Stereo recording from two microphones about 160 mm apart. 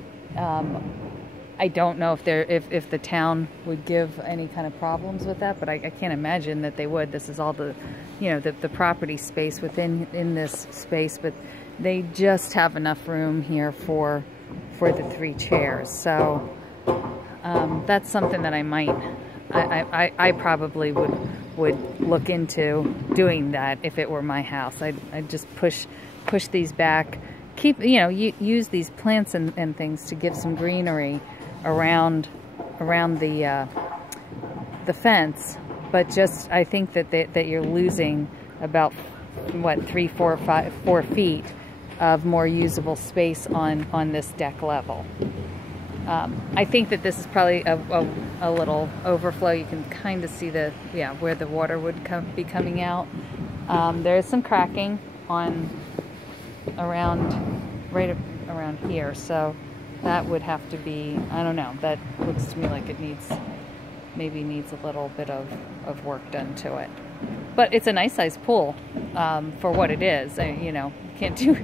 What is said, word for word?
Um, I don't know if there if, if the town would give any kind of problems with that, but I, I can't imagine that they would. This is all the, you know, the, the property space within in this space, but they just have enough room here for for the three chairs. So um, that's something that I might, I, I, I probably would would look into doing that if it were my house. I'd, I'd just push push these back, keep, you know, use these plants and, and things to give some greenery around around the uh, the fence, but just I think that they, that you're losing about what three, four, five, four feet of more usable space on on this deck level. Um, I think that this is probably a, a, a little overflow. You can kind of see the yeah where the water would come, be coming out. Um, there is some cracking on around right around here, so that would have to be, I don't know, that looks to me like it needs, maybe needs a little bit of, of work done to it. But it's a nice sized pool um, for what it is. I, you know, can't do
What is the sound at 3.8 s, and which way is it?
Speech, 25° left (ahead or behind).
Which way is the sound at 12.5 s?
25° left (ahead or behind).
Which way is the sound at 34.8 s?
15° left (ahead or behind).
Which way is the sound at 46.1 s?
10° left (ahead or behind).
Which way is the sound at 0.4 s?
10° right (ahead or behind).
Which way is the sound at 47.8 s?
10° left (ahead or behind).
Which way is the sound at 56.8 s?
Centre (ahead or behind).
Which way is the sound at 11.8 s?
5° left (ahead or behind).